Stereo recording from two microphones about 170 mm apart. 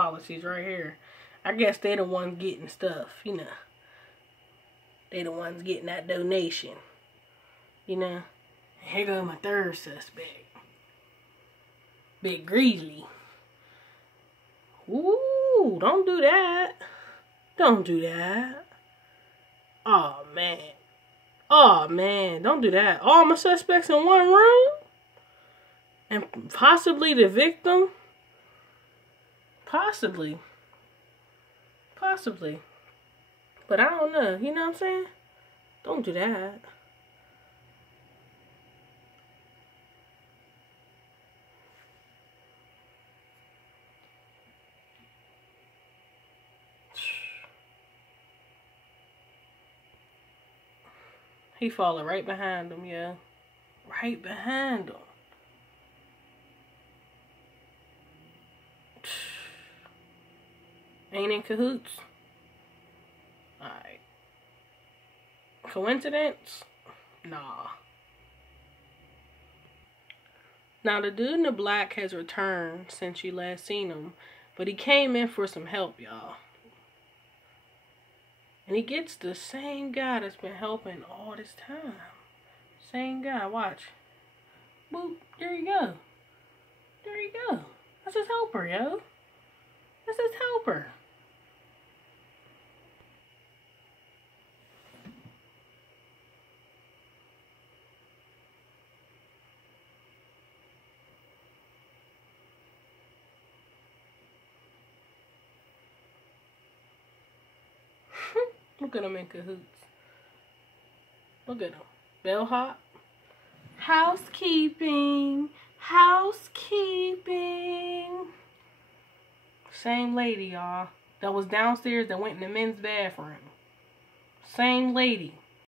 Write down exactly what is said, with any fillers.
policies right here. I guess they the ones getting stuff, you know. They the ones getting that donation, you know. Here goes my third suspect. Big Greasy. Ooh, don't do that. Don't do that. Oh, man. Oh, man. Don't do that. All my suspects in one room? And possibly the victim? Possibly. Possibly. But I don't know. You know what I'm saying? Don't do that. He followed right behind him, yeah. Right behind him. Ain't in cahoots? Alright. Coincidence? Nah. Now, the dude in the black has returned since you last seen him. But he came in for some help, y'all. And he gets the same guy that's been helping all this time. Same guy, watch. Boop, there you go. There you go. That's his helper, yo. That's his helper. Look at him in cahoots. Look at him. Bellhop. Housekeeping. Housekeeping. Same lady, y'all. That was downstairs that went in the men's bathroom. Same lady.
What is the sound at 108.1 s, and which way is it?
Gasp, 5° right (ahead or behind).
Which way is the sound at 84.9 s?
10° right (ahead or behind).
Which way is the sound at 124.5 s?
10° right (ahead or behind).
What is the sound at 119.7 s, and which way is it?
Speech, 10° right (ahead or behind).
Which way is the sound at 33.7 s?
35° right (ahead or behind).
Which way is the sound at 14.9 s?
10° right (ahead or behind).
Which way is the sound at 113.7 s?
10° right (ahead or behind).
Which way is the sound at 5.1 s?
10° right (ahead or behind).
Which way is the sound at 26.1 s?
35° right (ahead or behind).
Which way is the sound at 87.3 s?
10° right (ahead or behind).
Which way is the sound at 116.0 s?
10° right (ahead or behind).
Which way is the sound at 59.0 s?
5° right (ahead or behind).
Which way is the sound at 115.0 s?
10° left (ahead or behind).